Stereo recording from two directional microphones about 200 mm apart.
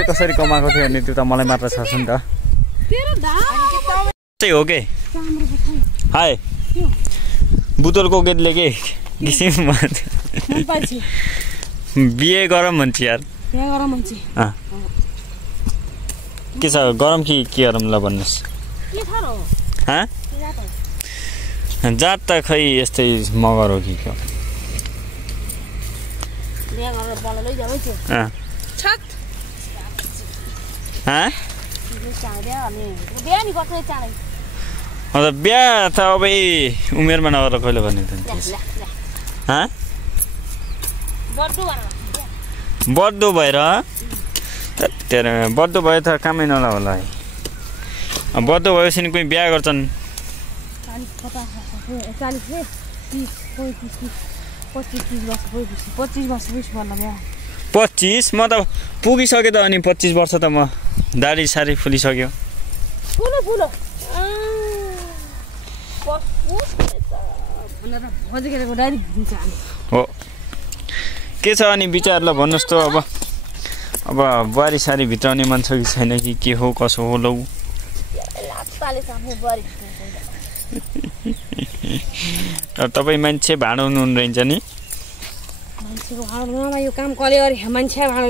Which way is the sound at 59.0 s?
60° left (ahead or behind).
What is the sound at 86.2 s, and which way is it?
Speech, 30° left (ahead or behind).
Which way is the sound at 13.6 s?
35° left (ahead or behind).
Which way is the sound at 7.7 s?
30° left (ahead or behind).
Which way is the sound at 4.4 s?
5° left (ahead or behind).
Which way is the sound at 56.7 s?
20° left (ahead or behind).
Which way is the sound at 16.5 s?
20° left (ahead or behind).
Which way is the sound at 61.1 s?
5° left (ahead or behind).